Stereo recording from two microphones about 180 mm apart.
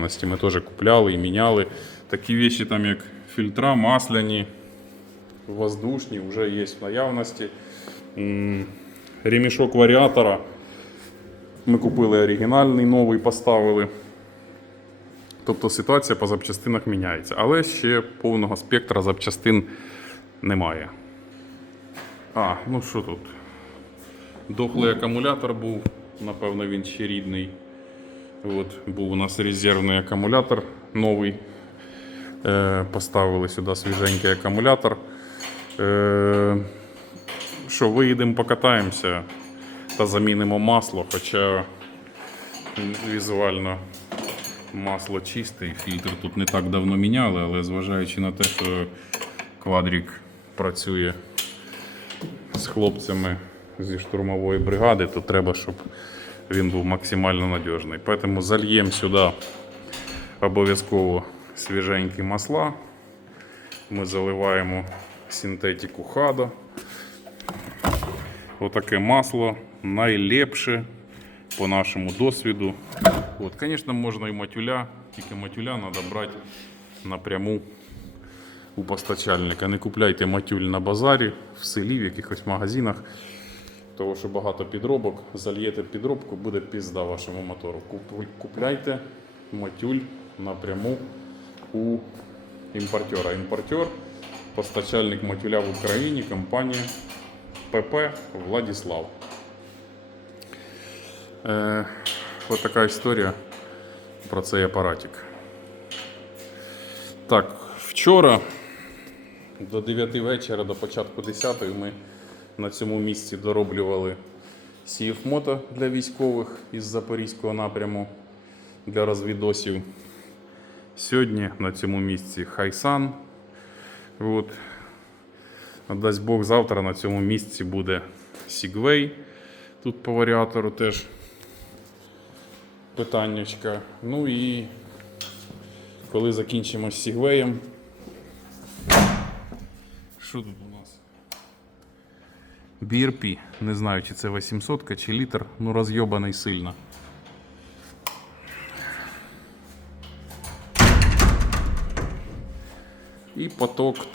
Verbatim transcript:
Ми теж купляли і міняли. Такі речі, там як фільтра, масляні, воздушні, вже є в наявності. Ремішок варіатора. Ми купили оригінальний, новий поставили. Тобто ситуація по запчастинах міняється. Але ще повного спектра запчастин немає. А, ну що тут? Дохлий акумулятор був, напевно він ще рідний. От, був у нас резервний акумулятор новий. Е, поставили сюди свіженький акумулятор. Е, що, виїдемо, покатаємося та замінимо масло, хоча візуально масло чисте, фільтр тут не так давно міняли, але зважаючи на те, що квадрик працює з хлопцями зі штурмової бригади, то треба, щоб він був максимально надіжний. Тому зальємо сюди обов'язково свіженькі масла. Ми заливаємо синтетику Хадо. Отаке масло найлепше по нашому досвіду. От, звісно, можна і матюля, тільки матюля треба брати напряму у постачальника. Не купляйте матюль на базарі, в селі, в якихось магазинах, тому що багато підробок. Зальєте підробку, буде пізда вашому мотору. Купляйте матюль напряму у імпортера. Імпортер, постачальник матюля в Україні, компанія ПП Владислав. Е, ось така історія про цей апаратик. Так, вчора до дев'яти вечора, до початку десятої ми на цьому місці дороблювали сі еф-мото для військових із Запорізького напряму для розвідосів. Сьогодні на цьому місці Хайсан. От. Дасть Бог, завтра на цьому місці буде Сігвей. Тут по варіатору теж питаннячка. Ну і коли закінчимо з Сігвеєм, що тут у нас? бі ар пі, не знаю, чи це вісімсот чи літр, ну розйобаний сильно. І поток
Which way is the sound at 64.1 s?
10° left (ahead or behind).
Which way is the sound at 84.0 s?
25° left (ahead or behind).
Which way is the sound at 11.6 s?
20° left (ahead or behind).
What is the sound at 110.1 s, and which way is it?
Speech, 25° left (ahead or behind).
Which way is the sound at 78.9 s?
20° left (ahead or behind).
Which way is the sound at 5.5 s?
35° left (ahead or behind).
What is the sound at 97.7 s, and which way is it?
Speech, 20° left (ahead or behind).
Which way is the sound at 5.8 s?
15° left (ahead or behind).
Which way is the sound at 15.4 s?
20° left (ahead or behind).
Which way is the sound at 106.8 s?
20° left (ahead or behind).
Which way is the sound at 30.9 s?
Centre (ahead or behind).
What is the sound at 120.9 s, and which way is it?
Speech, 10° left (ahead or behind).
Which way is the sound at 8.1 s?
50° left (ahead or behind).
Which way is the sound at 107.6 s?
40° left (ahead or behind).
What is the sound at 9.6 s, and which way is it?
Speech, 35° left (ahead or behind).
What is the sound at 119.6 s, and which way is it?
Speech, 35° left (ahead or behind).